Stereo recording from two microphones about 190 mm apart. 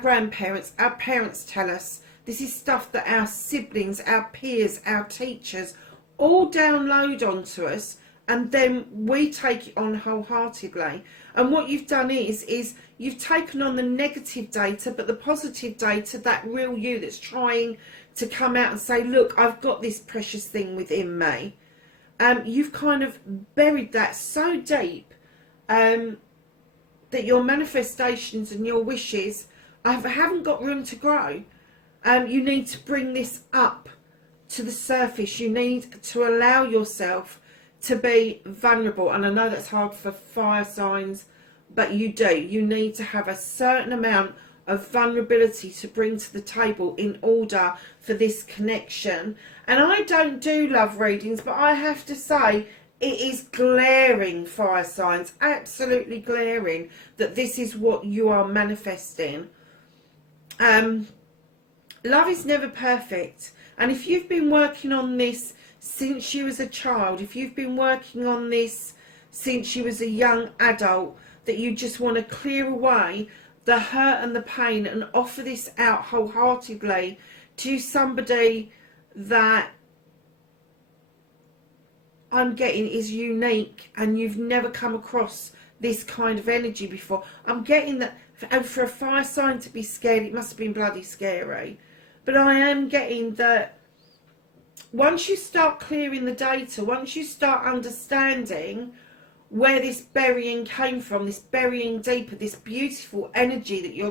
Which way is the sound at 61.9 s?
50° right (ahead or behind).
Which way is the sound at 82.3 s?
50° right (ahead or behind).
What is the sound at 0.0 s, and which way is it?
A woman's voice, 50° right (ahead or behind).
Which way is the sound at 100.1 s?
55° right (ahead or behind).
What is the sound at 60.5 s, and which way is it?
Speech, 55° right (ahead or behind).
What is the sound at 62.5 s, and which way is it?
Speech, 50° right (ahead or behind).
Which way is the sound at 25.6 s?
55° right (ahead or behind).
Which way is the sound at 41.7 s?
55° right (ahead or behind).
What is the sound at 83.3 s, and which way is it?
A woman's voice, 50° right (ahead or behind).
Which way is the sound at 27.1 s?
55° right (ahead or behind).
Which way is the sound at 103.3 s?
55° right (ahead or behind).